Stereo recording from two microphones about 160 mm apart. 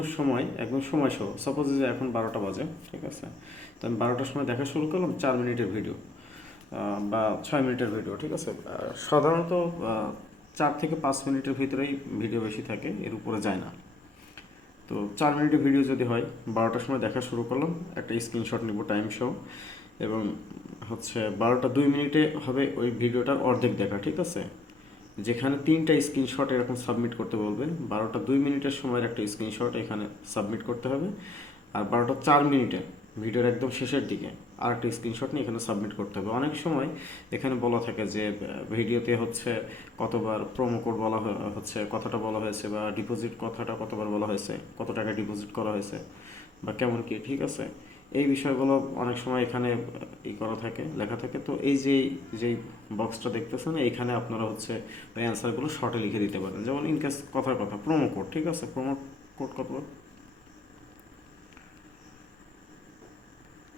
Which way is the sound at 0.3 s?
10° left (ahead or behind).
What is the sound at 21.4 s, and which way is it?
Speech, 10° left (ahead or behind).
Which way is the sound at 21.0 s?
15° left (ahead or behind).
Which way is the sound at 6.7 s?
5° left (ahead or behind).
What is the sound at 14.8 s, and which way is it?
Speech, 15° left (ahead or behind).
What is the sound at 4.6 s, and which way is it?
Speech, 10° left (ahead or behind).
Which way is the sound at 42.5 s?
10° left (ahead or behind).